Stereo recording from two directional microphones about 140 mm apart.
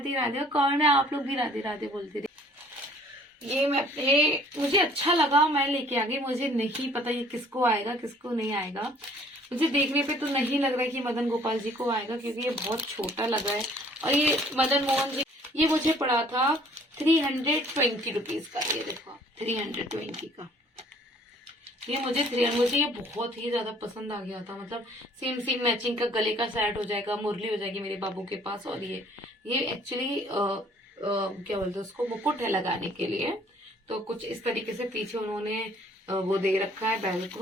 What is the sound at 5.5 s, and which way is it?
Speech, 15° right (ahead or behind).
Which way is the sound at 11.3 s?
25° right (ahead or behind).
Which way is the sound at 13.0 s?
10° right (ahead or behind).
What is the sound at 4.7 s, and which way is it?
Speech, 35° right (ahead or behind).